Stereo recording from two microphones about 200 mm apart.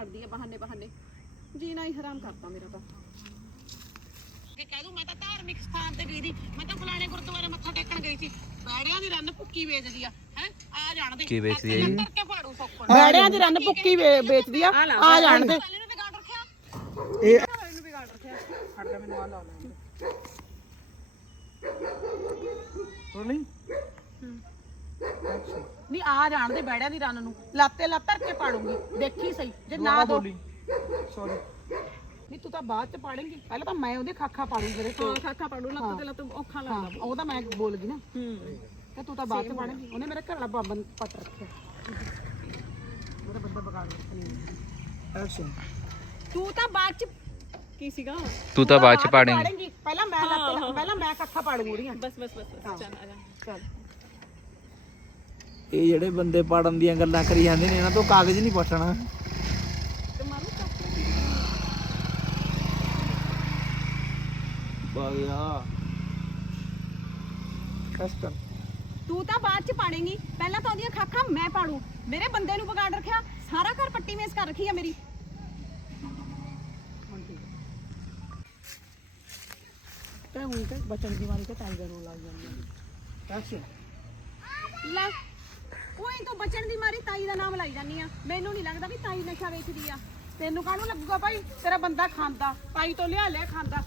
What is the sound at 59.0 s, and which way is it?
Vehicle, 45° right (ahead or behind).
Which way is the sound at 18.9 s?
50° right (ahead or behind).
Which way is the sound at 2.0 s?
40° right (ahead or behind).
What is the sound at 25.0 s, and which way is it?
Dog, 45° right (ahead or behind).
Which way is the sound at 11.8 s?
40° right (ahead or behind).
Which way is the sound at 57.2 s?
45° right (ahead or behind).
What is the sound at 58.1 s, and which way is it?
Speech, 15° right (ahead or behind).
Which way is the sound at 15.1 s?
30° right (ahead or behind).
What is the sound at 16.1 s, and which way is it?
Vehicle, 15° right (ahead or behind).